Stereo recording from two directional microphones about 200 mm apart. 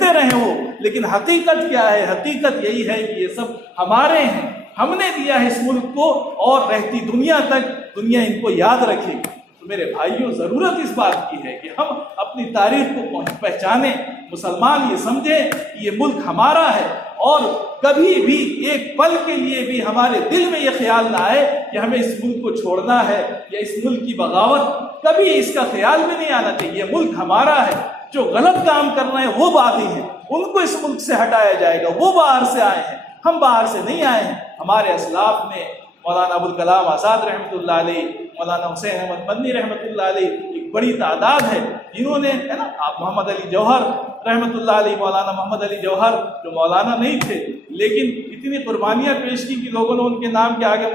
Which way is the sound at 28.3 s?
10° right (ahead or behind).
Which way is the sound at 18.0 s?
15° right (ahead or behind).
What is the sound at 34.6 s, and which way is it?
A man's voice, 10° right (ahead or behind).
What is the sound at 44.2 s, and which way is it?
A man's voice, 10° right (ahead or behind).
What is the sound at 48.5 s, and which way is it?
A man's voice, 15° right (ahead or behind).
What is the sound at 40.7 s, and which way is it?
A man's voice, 10° right (ahead or behind).